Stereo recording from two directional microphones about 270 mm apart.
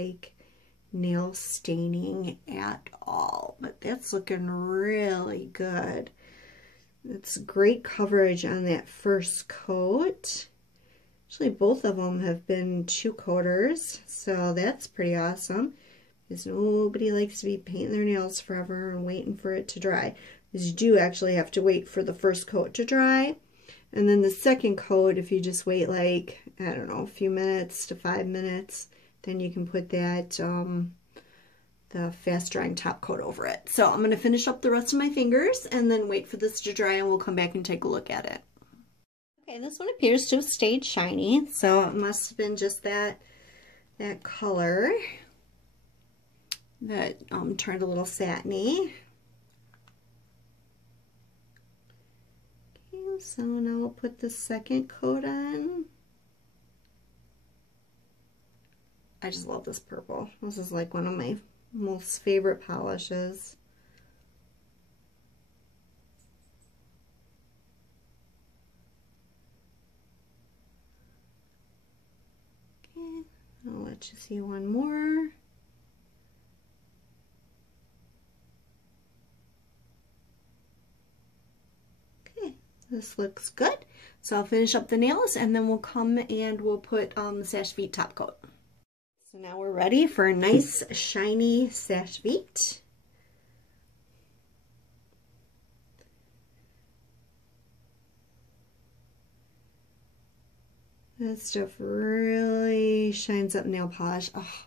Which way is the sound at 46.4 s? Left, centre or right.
Left.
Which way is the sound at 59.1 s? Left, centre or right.
Left.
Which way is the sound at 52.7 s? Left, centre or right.
Left.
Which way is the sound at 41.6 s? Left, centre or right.
Left.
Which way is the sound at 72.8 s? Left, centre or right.
Left.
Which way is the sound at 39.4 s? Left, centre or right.
Centre.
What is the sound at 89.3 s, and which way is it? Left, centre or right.
Speech, left.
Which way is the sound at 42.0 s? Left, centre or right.
Left.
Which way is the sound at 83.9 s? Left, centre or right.
Left.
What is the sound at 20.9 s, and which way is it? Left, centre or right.
Speech, left.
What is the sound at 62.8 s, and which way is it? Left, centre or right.
Speech, left.